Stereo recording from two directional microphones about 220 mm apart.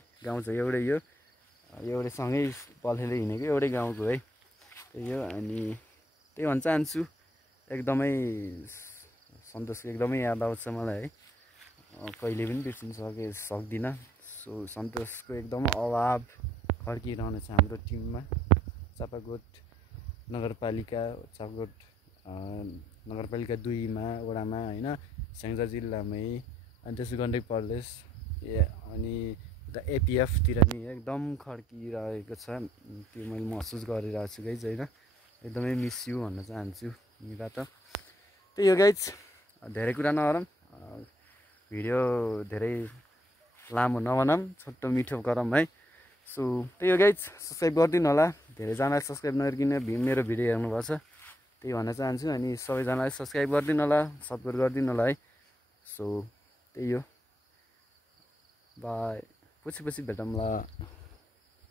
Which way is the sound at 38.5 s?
15° left (ahead or behind).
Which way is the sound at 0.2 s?
5° left (ahead or behind).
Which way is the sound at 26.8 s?
25° left (ahead or behind).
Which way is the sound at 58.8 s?
Centre (ahead or behind).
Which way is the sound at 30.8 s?
5° left (ahead or behind).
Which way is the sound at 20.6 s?
20° left (ahead or behind).